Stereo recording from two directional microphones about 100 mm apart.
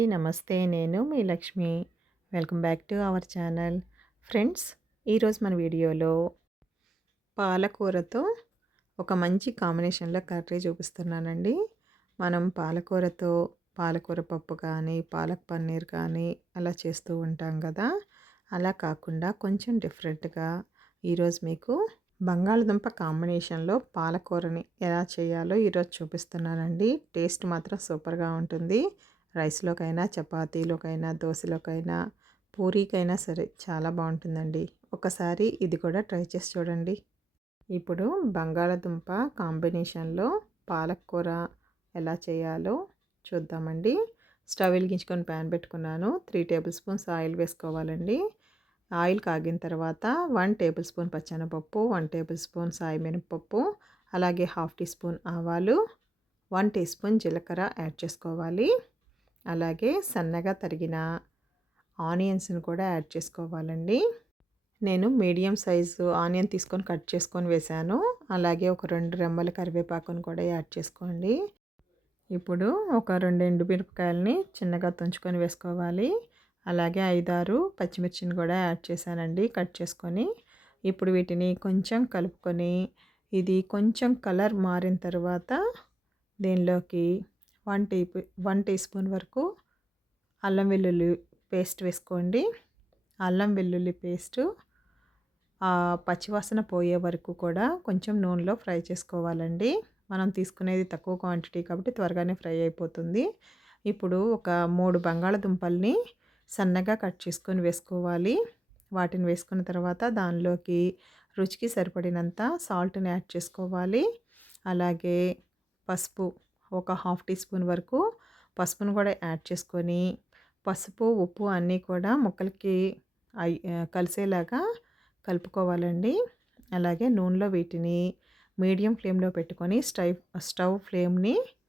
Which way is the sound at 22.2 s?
30° right (ahead or behind).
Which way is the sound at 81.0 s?
5° left (ahead or behind).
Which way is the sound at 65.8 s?
15° right (ahead or behind).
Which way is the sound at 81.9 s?
5° right (ahead or behind).